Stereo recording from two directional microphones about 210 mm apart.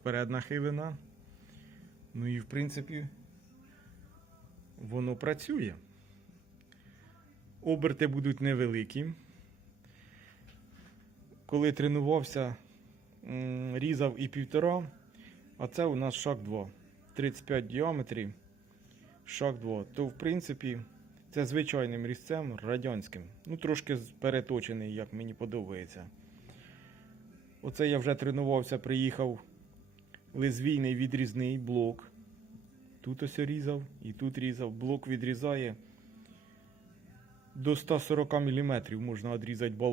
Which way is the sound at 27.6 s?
15° right (ahead or behind).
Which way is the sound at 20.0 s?
10° right (ahead or behind).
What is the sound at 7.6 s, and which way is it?
Speech, 10° right (ahead or behind).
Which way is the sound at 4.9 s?
10° right (ahead or behind).